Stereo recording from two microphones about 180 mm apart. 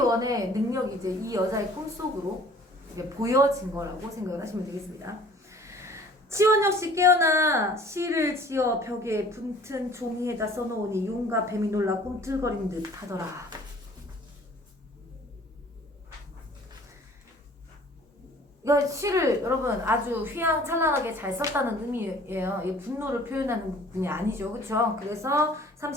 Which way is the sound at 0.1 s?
20° right (ahead or behind).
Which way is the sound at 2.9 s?
15° right (ahead or behind).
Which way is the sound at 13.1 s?
15° right (ahead or behind).